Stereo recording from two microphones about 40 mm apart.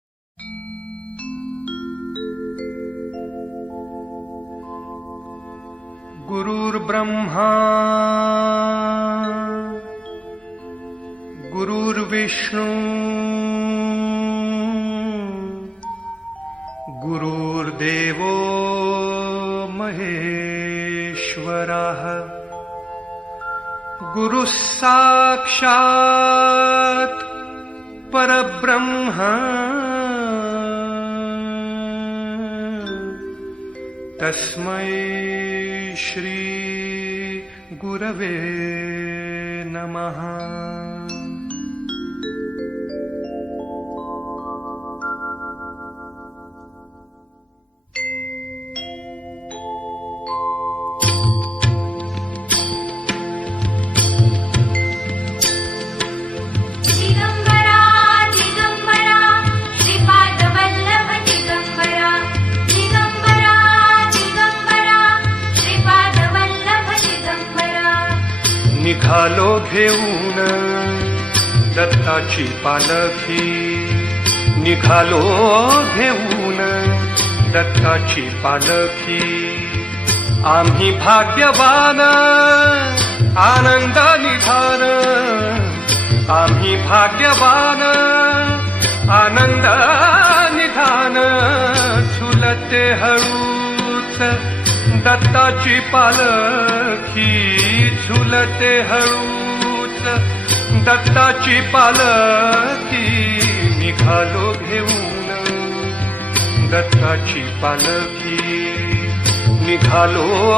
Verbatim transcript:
गुरुर्ब्रह्मा गुरुर्विष्णु गुरुर्देवो महेश्वरः गुरुः साक्षात् परब्रह्म तस्मै श्री गुरवे नमः। निघालो घेऊन दत्ताची पालखी, निघालो घेऊन दत्ताची पालखी, आम्ही भाग्यवान आनंद निधान, आम्ही भाग्यवान आनंद निधान, झुलते हळूच दत्ताची पालखी, झुलते हळूच दत्ताची पालखी, निघालो घेऊन दत्ताची पालखी, निघालो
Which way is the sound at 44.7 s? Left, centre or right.
Left.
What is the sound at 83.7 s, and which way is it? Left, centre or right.
Music, left.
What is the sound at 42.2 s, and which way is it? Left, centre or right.
Music, left.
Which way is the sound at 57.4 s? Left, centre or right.
Left.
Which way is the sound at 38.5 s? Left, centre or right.
Centre.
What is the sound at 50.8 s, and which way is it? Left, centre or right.
Music, left.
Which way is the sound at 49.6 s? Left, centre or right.
Left.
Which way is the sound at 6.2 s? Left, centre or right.
Left.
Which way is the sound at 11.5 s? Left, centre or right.
Left.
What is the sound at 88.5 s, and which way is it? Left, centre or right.
Music, left.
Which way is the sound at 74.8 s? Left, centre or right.
Left.